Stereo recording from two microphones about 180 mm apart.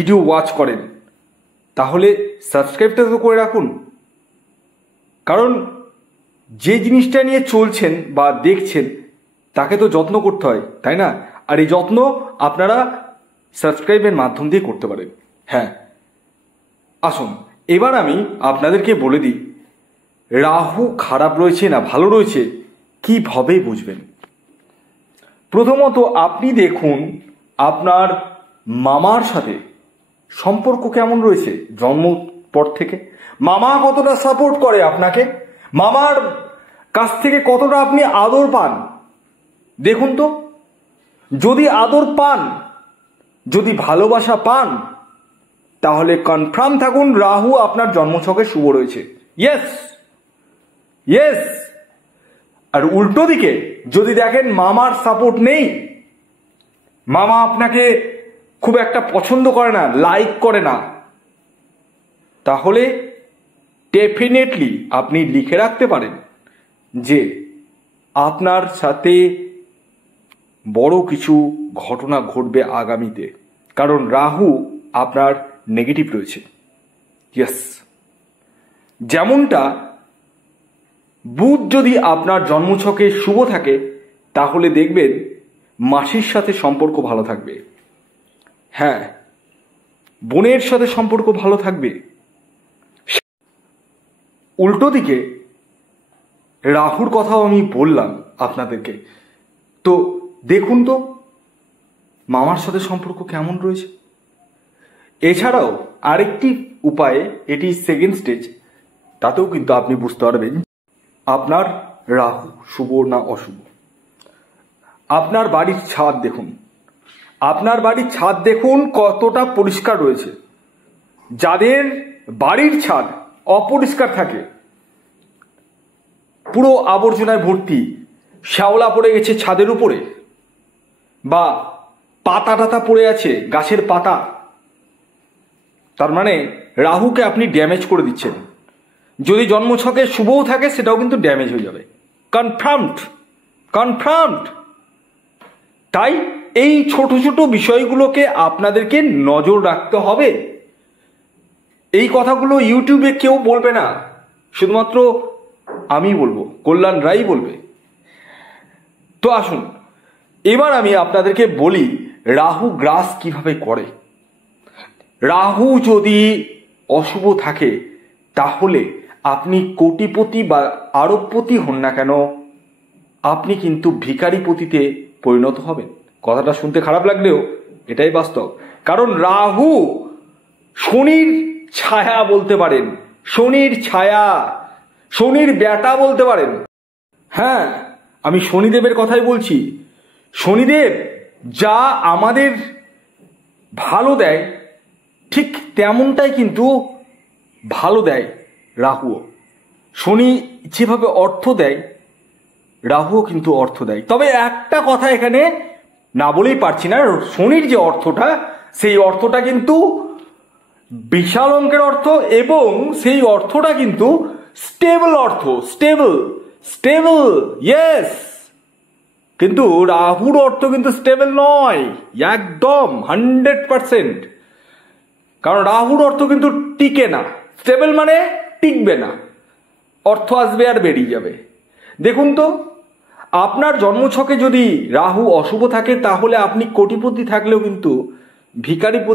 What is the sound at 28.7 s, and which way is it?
A man's voice, 20° left (ahead or behind).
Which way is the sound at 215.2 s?
Centre (ahead or behind).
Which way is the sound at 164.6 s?
Centre (ahead or behind).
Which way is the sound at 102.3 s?
Centre (ahead or behind).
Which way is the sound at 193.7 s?
10° right (ahead or behind).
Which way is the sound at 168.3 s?
10° left (ahead or behind).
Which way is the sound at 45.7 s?
15° left (ahead or behind).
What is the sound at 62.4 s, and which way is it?
Speech, centre (ahead or behind).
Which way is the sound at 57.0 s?
15° left (ahead or behind).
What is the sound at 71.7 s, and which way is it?
A man's voice, centre (ahead or behind).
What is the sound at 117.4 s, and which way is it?
A man's voice, 10° right (ahead or behind).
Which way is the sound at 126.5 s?
Centre (ahead or behind).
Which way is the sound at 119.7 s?
5° right (ahead or behind).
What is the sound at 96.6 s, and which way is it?
A man's voice, 10° right (ahead or behind).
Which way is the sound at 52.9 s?
15° left (ahead or behind).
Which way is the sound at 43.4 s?
20° left (ahead or behind).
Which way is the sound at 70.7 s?
Centre (ahead or behind).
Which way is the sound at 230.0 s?
Centre (ahead or behind).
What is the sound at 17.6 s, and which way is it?
Speech, 5° right (ahead or behind).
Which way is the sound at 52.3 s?
10° left (ahead or behind).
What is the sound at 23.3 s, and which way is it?
Speech, centre (ahead or behind).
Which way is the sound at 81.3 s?
5° left (ahead or behind).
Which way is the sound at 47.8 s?
15° left (ahead or behind).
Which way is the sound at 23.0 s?
15° right (ahead or behind).